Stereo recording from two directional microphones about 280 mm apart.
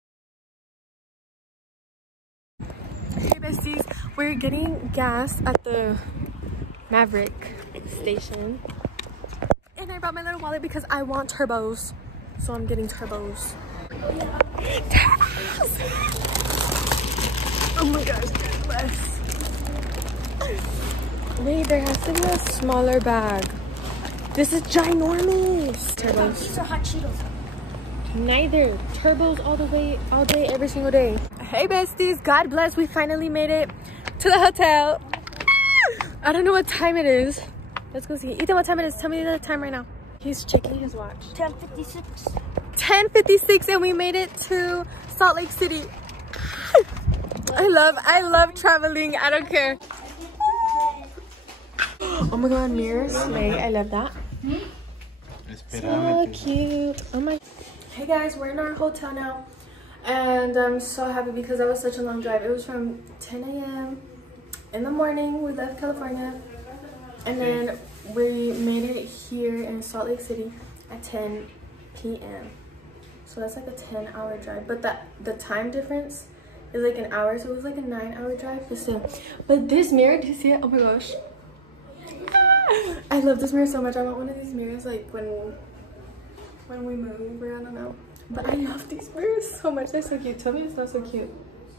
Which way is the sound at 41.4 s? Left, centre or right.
Centre.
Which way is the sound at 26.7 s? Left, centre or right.
Centre.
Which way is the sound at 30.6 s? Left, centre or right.
Centre.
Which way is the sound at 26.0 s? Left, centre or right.
Right.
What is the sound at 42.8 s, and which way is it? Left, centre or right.
A woman's voice, centre.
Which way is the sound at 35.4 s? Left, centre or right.
Centre.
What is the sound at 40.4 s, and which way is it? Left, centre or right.
A woman's voice, centre.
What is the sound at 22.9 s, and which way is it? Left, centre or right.
Speech, centre.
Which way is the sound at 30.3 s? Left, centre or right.
Right.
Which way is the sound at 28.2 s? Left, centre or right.
Right.